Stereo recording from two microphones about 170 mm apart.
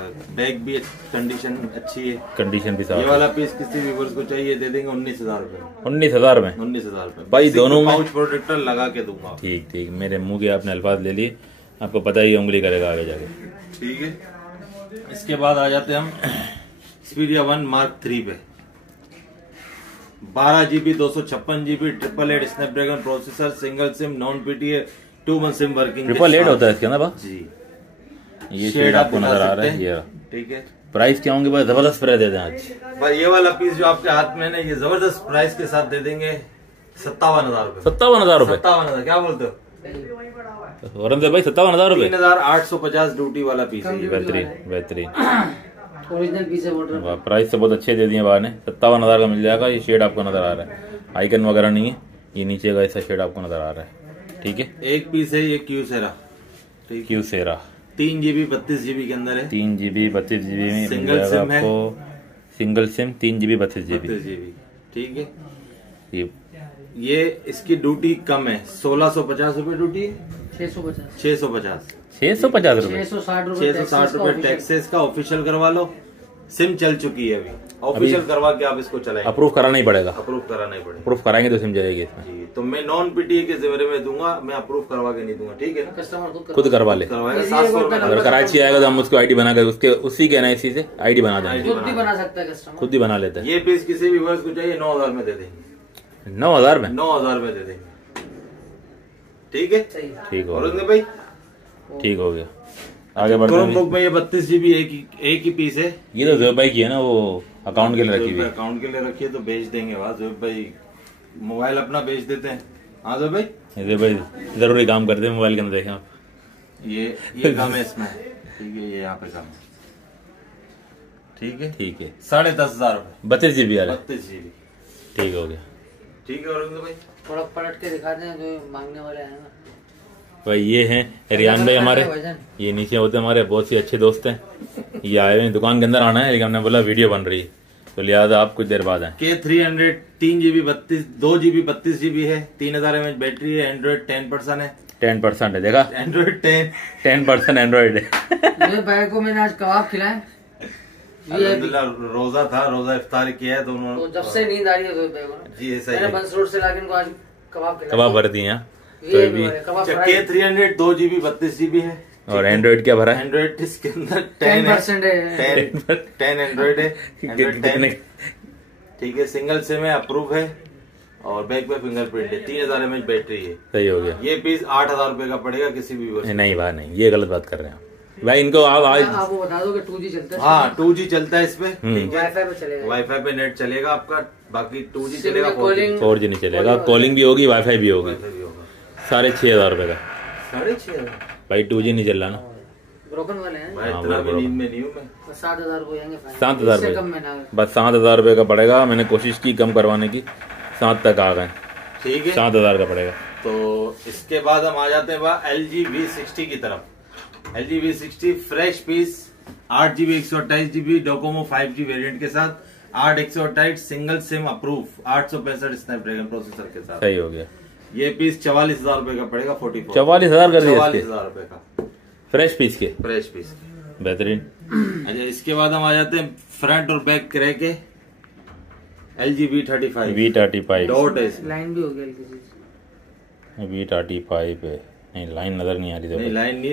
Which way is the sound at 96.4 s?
25° right (ahead or behind).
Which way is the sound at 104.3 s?
40° left (ahead or behind).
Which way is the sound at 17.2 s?
50° left (ahead or behind).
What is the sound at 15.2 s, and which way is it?
A man's voice, 30° left (ahead or behind).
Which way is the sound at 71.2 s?
45° left (ahead or behind).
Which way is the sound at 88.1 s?
25° right (ahead or behind).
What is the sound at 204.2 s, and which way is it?
A man's voice, 40° left (ahead or behind).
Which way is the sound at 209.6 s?
45° left (ahead or behind).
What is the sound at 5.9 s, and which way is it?
Speech, 25° right (ahead or behind).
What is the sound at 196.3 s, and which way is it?
A man's voice, 30° right (ahead or behind).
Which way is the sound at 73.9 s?
45° left (ahead or behind).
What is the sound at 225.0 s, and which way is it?
Speech, 45° left (ahead or behind).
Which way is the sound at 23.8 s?
50° left (ahead or behind).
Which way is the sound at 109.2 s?
40° left (ahead or behind).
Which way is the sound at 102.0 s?
25° right (ahead or behind).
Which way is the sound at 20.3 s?
45° left (ahead or behind).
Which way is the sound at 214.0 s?
55° left (ahead or behind).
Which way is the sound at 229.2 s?
45° left (ahead or behind).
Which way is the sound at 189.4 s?
30° right (ahead or behind).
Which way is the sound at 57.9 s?
50° left (ahead or behind).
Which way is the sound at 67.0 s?
50° left (ahead or behind).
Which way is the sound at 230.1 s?
30° right (ahead or behind).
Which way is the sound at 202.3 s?
35° right (ahead or behind).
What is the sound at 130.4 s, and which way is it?
Speech, 40° right (ahead or behind).